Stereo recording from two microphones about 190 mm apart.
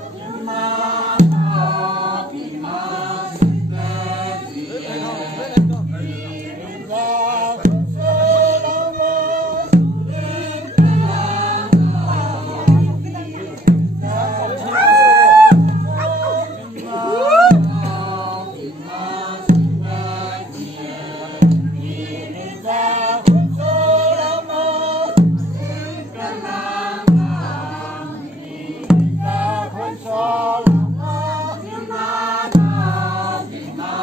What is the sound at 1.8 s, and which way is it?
Music, 25° right (ahead or behind).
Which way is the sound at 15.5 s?
45° right (ahead or behind).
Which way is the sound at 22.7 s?
40° right (ahead or behind).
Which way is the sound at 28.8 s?
5° right (ahead or behind).